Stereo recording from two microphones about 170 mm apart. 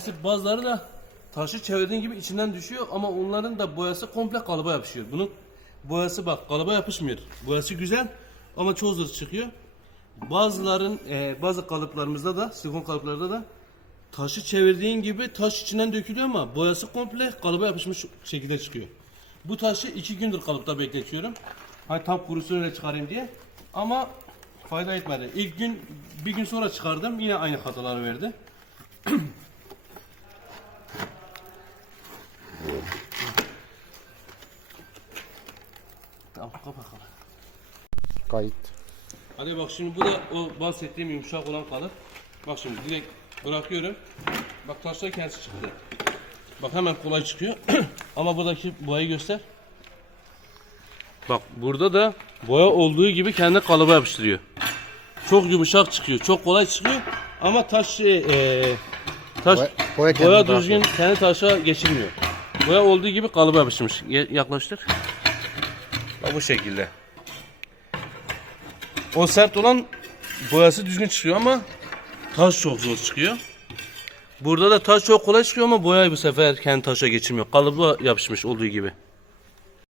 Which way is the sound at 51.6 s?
30° left (ahead or behind).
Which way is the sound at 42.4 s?
35° left (ahead or behind).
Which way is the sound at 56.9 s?
50° left (ahead or behind).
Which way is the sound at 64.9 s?
30° left (ahead or behind).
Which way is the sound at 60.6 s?
35° left (ahead or behind).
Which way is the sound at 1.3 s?
15° left (ahead or behind).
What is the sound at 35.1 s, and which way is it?
Typewriter, 40° right (ahead or behind).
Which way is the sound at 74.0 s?
15° left (ahead or behind).